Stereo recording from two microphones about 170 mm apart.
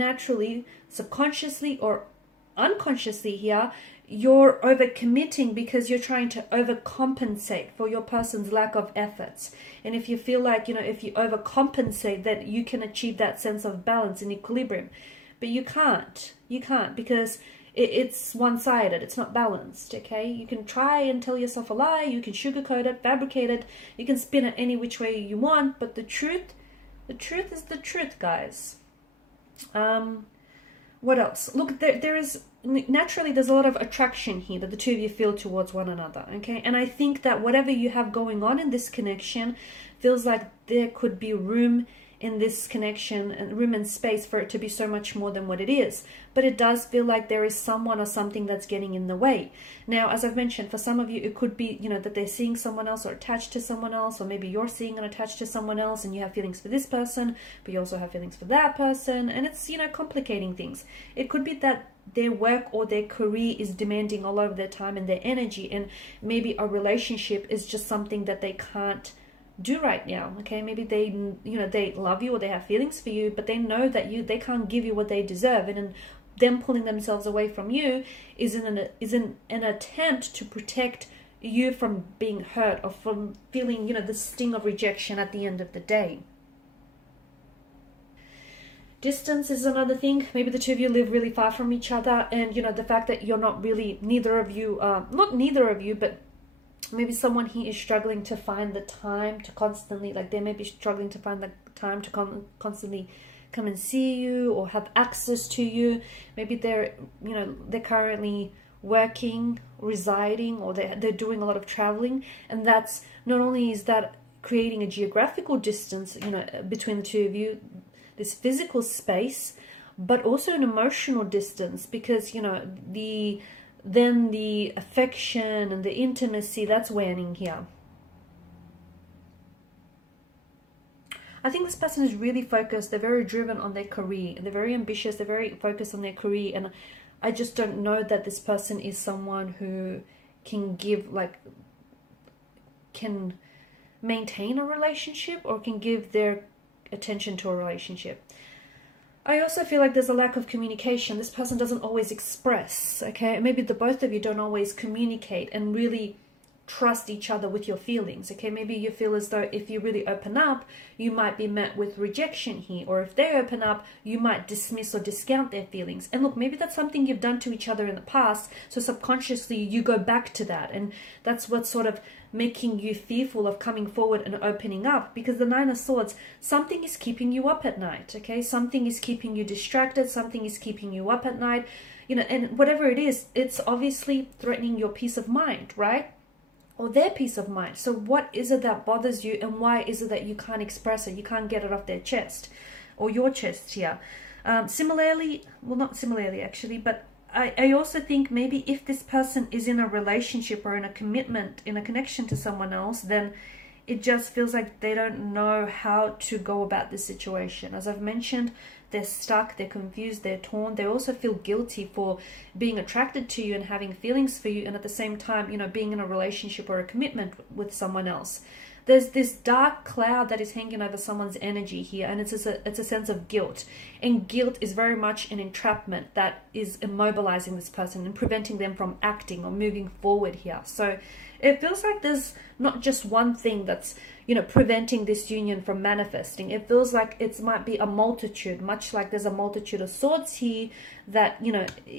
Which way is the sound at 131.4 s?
50° right (ahead or behind).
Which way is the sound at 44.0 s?
45° right (ahead or behind).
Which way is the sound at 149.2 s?
50° right (ahead or behind).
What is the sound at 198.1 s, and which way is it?
Speech, 55° right (ahead or behind).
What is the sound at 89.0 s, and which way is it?
Speech, 30° right (ahead or behind).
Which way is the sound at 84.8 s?
50° right (ahead or behind).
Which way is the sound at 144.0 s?
45° right (ahead or behind).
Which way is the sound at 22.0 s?
40° right (ahead or behind).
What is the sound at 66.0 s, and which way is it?
Speech, 40° right (ahead or behind).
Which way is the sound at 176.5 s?
50° right (ahead or behind).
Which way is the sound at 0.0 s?
45° right (ahead or behind).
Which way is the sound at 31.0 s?
50° right (ahead or behind).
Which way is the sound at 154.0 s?
45° right (ahead or behind).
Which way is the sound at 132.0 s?
50° right (ahead or behind).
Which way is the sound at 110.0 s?
45° right (ahead or behind).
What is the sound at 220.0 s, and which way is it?
Speech, 55° right (ahead or behind).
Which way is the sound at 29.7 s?
50° right (ahead or behind).